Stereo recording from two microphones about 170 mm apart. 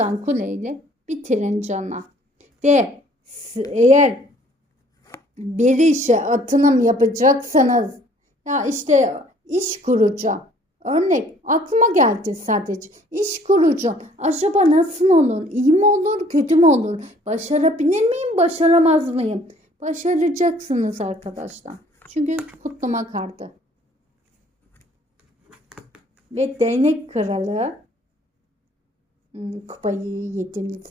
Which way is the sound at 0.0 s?
45° right (ahead or behind).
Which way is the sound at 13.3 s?
45° right (ahead or behind).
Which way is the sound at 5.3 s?
45° right (ahead or behind).